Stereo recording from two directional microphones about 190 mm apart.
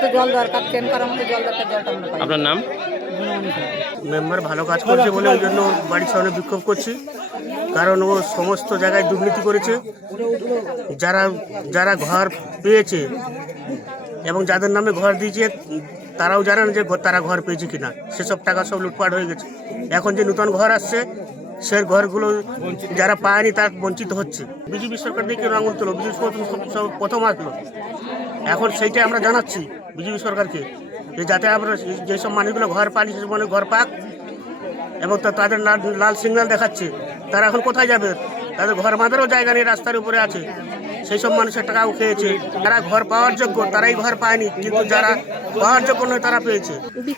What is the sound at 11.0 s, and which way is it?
A man's voice, 5° right (ahead or behind).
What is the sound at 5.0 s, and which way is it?
A man's voice, 10° right (ahead or behind).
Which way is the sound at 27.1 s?
25° right (ahead or behind).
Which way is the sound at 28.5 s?
25° right (ahead or behind).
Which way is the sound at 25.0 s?
25° right (ahead or behind).